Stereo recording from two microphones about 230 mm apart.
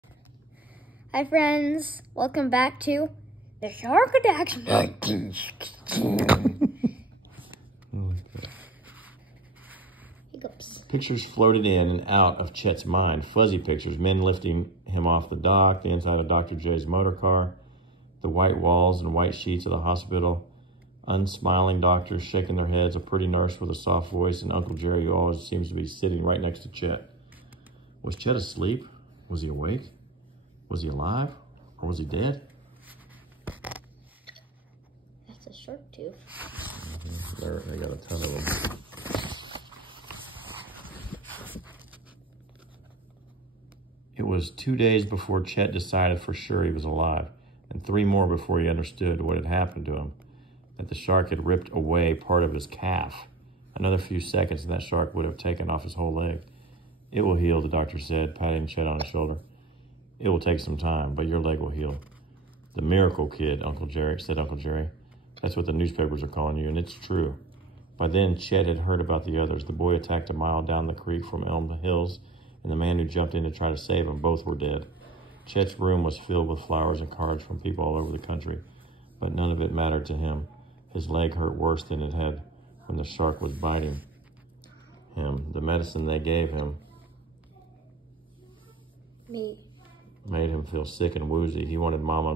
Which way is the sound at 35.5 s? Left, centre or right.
Centre.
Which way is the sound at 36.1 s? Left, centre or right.
Centre.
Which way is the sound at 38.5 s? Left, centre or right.
Centre.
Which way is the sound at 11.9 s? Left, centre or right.
Right.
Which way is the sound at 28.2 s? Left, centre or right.
Centre.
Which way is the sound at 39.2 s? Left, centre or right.
Right.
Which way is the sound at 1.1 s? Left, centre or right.
Centre.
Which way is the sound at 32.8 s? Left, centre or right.
Centre.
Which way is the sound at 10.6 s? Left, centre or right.
Left.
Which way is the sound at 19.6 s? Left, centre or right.
Right.